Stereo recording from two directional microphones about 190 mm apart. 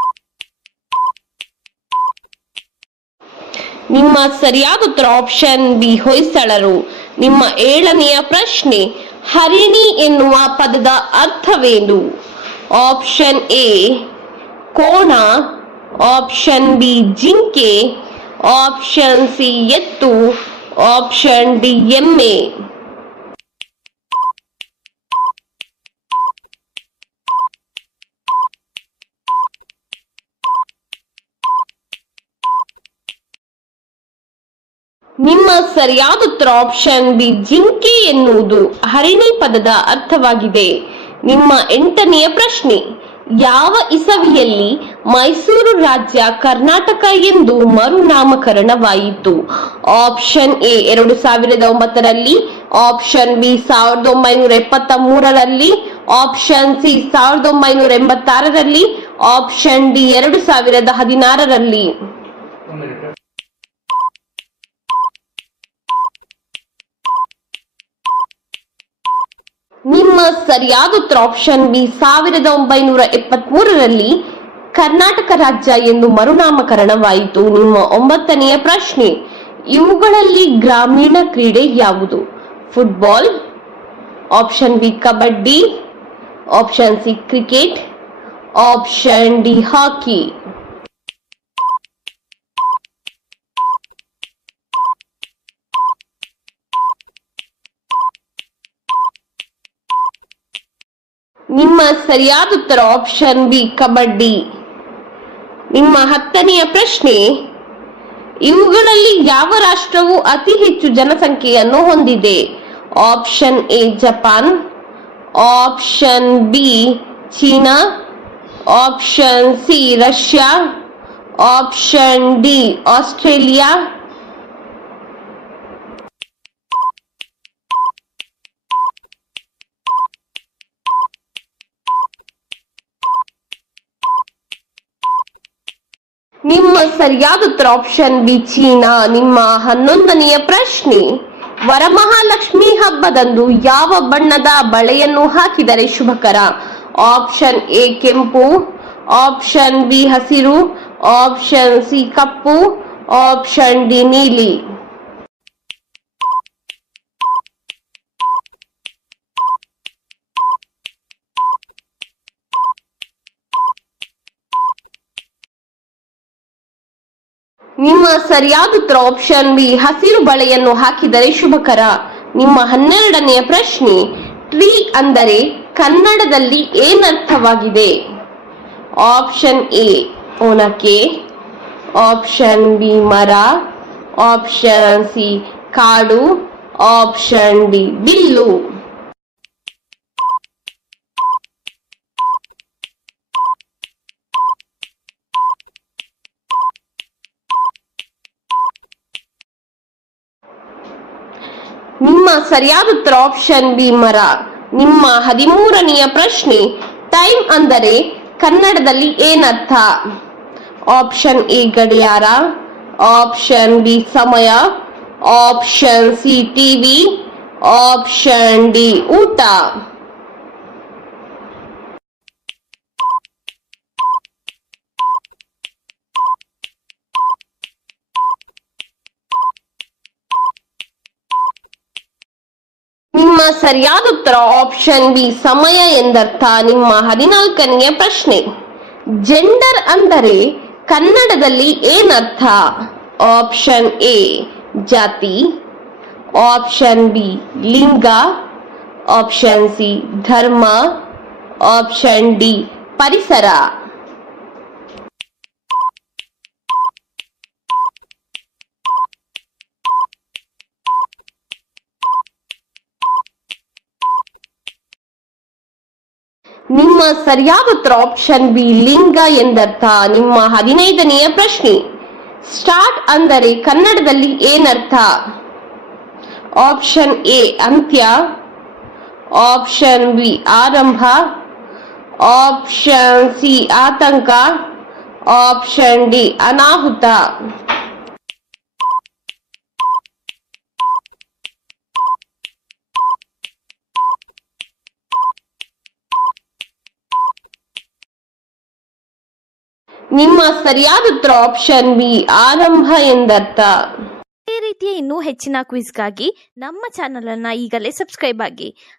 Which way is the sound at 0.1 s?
Centre (ahead or behind).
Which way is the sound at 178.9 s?
20° right (ahead or behind).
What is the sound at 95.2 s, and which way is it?
Finger snapping, centre (ahead or behind).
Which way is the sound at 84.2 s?
20° right (ahead or behind).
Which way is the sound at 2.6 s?
Centre (ahead or behind).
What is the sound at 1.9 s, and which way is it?
Telephone dialing, centre (ahead or behind).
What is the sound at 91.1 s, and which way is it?
Finger snapping, centre (ahead or behind).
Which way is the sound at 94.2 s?
Centre (ahead or behind).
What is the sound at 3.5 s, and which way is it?
A woman's voice, 30° right (ahead or behind).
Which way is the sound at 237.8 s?
25° right (ahead or behind).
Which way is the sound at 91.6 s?
Centre (ahead or behind).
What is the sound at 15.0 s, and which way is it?
A woman's voice, 35° right (ahead or behind).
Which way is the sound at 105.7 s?
30° right (ahead or behind).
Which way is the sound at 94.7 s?
Centre (ahead or behind).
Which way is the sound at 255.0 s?
Centre (ahead or behind).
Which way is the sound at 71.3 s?
25° right (ahead or behind).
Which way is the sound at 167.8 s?
15° right (ahead or behind).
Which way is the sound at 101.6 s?
25° right (ahead or behind).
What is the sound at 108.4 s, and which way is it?
A woman's voice, 25° right (ahead or behind).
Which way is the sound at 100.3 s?
Centre (ahead or behind).